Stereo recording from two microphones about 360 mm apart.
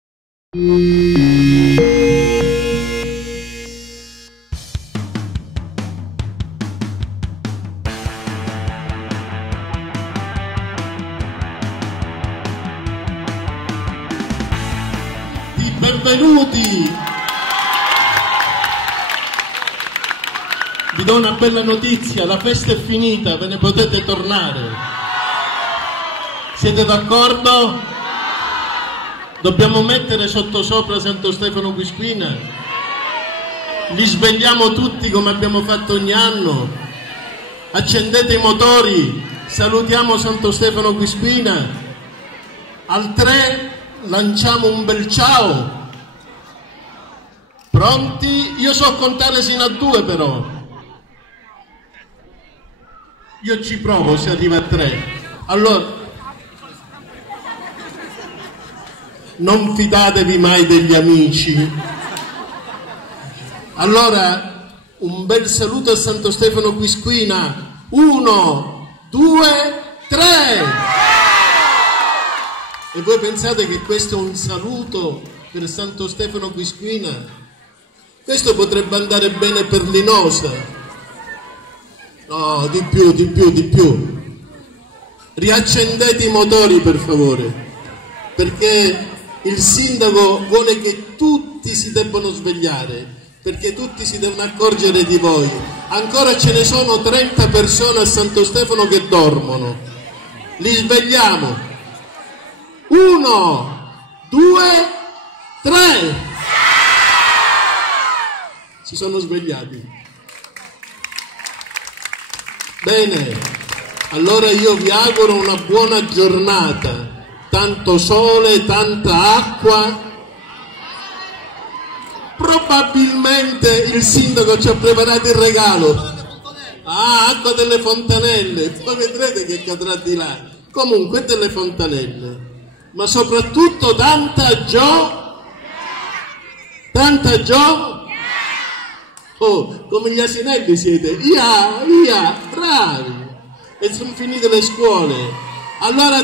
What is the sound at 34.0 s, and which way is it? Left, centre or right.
A man's voice, centre.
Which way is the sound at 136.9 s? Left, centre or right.
Centre.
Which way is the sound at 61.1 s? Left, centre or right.
Right.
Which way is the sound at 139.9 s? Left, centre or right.
Centre.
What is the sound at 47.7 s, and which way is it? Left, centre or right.
A man's voice, centre.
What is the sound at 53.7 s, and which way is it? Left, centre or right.
A man's voice, right.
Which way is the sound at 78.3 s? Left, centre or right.
Centre.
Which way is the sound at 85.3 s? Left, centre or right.
Centre.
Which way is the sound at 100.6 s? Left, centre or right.
Centre.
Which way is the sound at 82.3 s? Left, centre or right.
Centre.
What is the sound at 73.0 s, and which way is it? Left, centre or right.
A man's voice, centre.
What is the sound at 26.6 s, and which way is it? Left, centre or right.
A man's voice, centre.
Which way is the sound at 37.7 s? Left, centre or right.
Centre.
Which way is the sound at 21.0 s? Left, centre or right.
Centre.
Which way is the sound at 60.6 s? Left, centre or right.
Right.